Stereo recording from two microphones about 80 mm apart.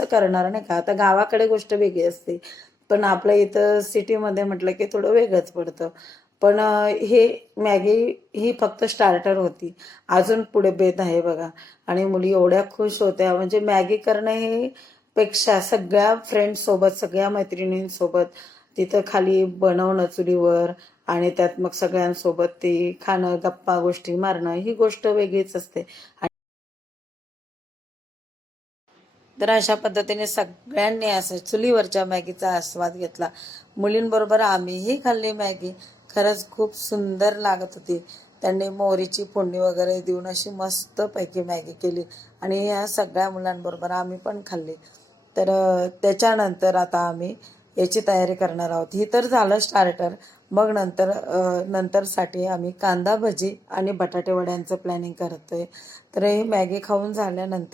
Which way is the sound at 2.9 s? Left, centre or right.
Right.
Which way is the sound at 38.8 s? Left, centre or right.
Right.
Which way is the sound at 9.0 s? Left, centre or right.
Right.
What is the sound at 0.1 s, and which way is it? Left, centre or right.
Speech, right.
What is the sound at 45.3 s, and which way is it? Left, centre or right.
A woman's voice, right.